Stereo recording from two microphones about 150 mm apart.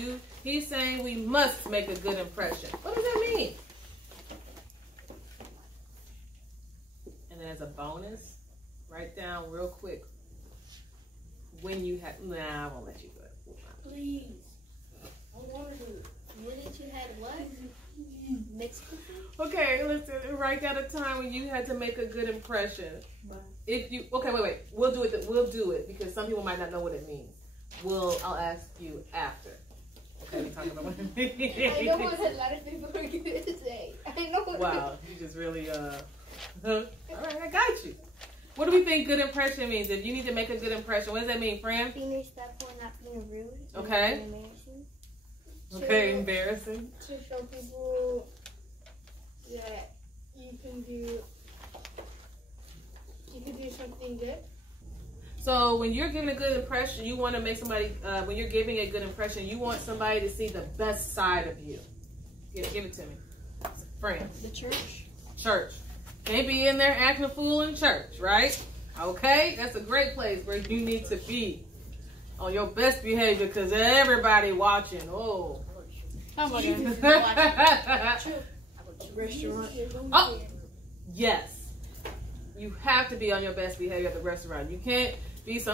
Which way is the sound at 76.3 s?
40° left (ahead or behind).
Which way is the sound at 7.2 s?
10° right (ahead or behind).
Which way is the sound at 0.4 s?
10° right (ahead or behind).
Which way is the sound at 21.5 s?
10° right (ahead or behind).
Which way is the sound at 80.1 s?
15° right (ahead or behind).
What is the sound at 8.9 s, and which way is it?
Speech, 10° right (ahead or behind).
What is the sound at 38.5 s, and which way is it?
Speech, 10° right (ahead or behind).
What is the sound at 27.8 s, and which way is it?
Speech, 15° right (ahead or behind).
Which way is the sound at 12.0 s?
10° right (ahead or behind).